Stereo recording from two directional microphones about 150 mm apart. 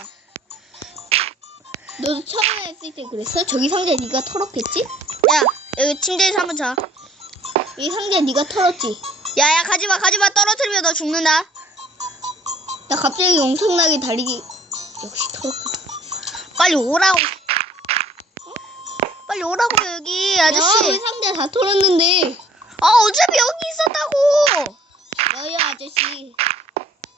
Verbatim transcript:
너도 처음에 했을 때 그랬어? 저기 상자 네가 털었겠지? 야, 여기 침대에서 한번 자. 이 상자 네가 털었지? 야야, 가지마 가지마. 떨어뜨리면 너 죽는다. 나 갑자기 엄청나게 달리기. 역시 털었구나. 빨리 오라고. 어? 빨리 오라고 여기 아저씨. 야, 왜 상자 다 털었는데? 아, 어차피 여기 있었다고. 야야 아저씨.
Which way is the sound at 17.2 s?
40° right (ahead or behind).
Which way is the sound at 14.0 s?
40° right (ahead or behind).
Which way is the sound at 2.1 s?
40° right (ahead or behind).